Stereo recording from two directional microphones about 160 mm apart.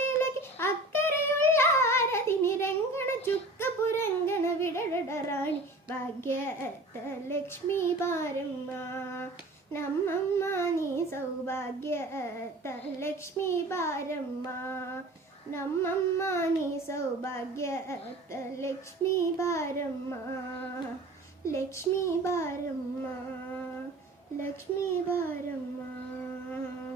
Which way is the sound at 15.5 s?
15° left (ahead or behind).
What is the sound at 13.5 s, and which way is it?
Child singing, 15° left (ahead or behind).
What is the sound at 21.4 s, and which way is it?
Speech, 20° left (ahead or behind).